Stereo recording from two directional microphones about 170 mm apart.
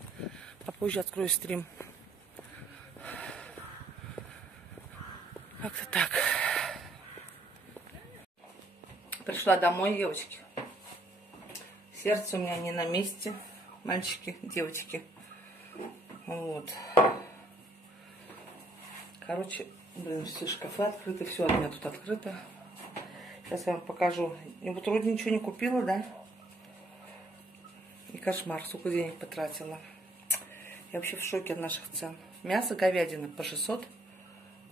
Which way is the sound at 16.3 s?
15° left (ahead or behind).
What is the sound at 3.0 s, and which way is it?
Snort, 5° left (ahead or behind).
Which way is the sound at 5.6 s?
5° left (ahead or behind).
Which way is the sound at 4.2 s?
10° left (ahead or behind).